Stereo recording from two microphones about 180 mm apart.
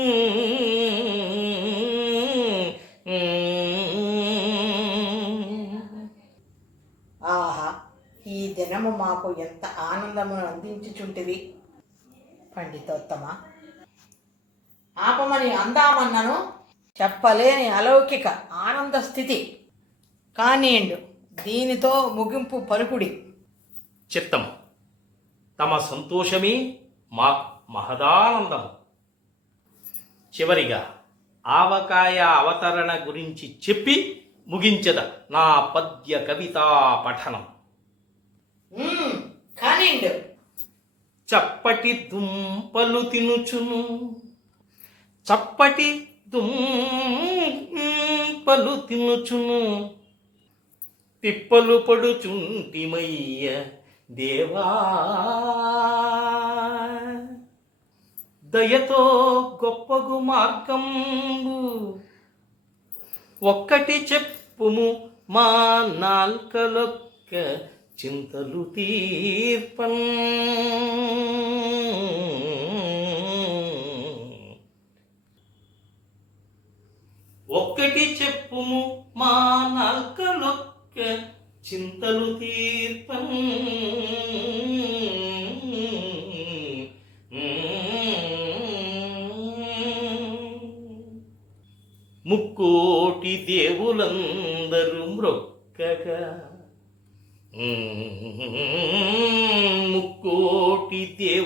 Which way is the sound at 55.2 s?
15° right (ahead or behind).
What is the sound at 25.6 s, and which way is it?
A man's voice, 10° right (ahead or behind).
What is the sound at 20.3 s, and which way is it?
A man's voice, 5° right (ahead or behind).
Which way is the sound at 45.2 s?
Centre (ahead or behind).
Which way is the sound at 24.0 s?
5° right (ahead or behind).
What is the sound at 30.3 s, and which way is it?
A man's voice, centre (ahead or behind).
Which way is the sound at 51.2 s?
10° right (ahead or behind).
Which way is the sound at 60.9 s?
10° right (ahead or behind).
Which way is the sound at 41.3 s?
10° right (ahead or behind).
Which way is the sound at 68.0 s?
15° right (ahead or behind).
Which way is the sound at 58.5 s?
10° right (ahead or behind).